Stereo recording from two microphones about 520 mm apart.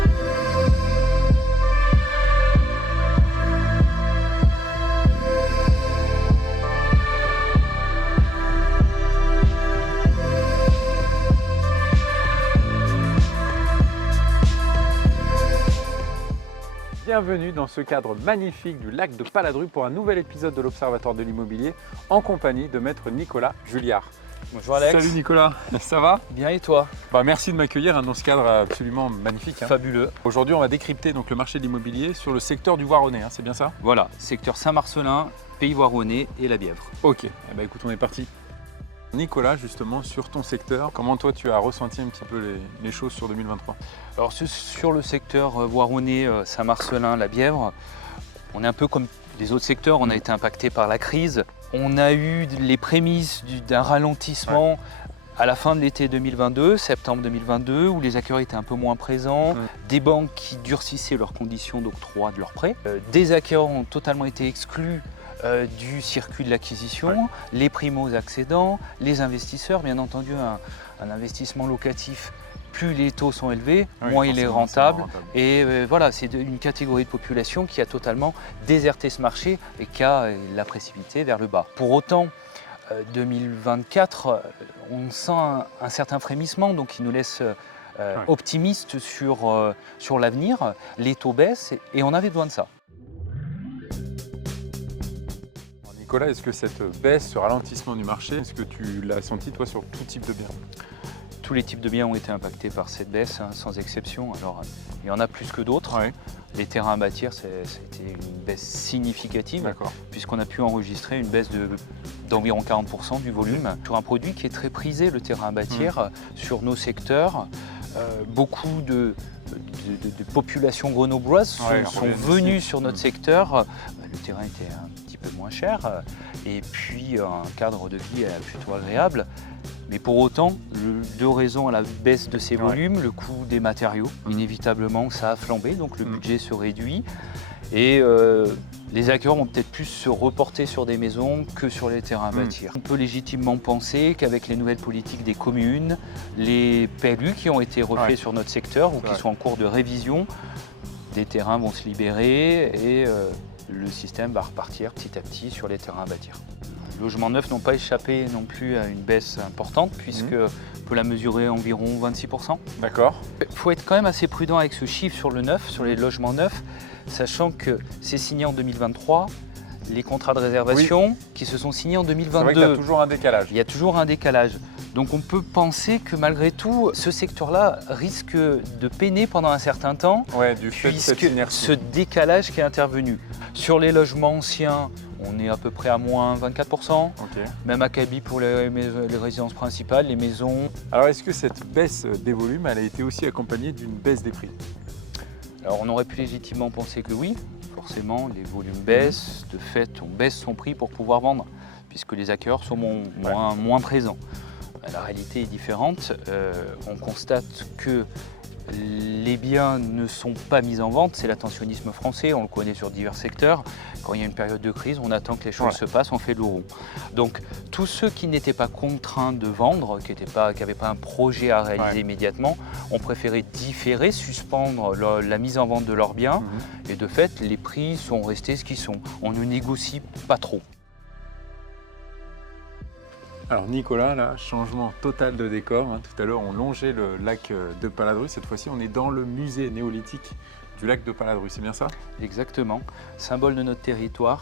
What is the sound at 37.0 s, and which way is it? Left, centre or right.
Speech, right.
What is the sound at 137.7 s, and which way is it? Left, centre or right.
Speech, left.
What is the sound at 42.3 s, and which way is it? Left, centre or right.
Speech, right.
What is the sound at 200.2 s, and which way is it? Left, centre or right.
Speech, left.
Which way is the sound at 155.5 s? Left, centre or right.
Left.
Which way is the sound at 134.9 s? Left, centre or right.
Left.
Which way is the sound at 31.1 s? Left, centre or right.
Right.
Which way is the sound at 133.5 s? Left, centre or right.
Left.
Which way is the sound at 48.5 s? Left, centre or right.
Left.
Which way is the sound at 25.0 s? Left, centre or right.
Right.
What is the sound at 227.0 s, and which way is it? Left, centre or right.
Speech, left.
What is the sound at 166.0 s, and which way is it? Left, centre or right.
Speech, left.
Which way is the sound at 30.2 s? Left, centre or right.
Right.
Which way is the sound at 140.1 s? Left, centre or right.
Left.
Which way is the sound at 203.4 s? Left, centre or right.
Left.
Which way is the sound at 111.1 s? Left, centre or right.
Left.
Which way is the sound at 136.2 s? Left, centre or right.
Left.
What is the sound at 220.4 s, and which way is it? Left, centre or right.
Speech, left.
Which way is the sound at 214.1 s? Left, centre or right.
Left.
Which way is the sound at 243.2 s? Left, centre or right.
Left.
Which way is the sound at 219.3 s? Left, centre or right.
Left.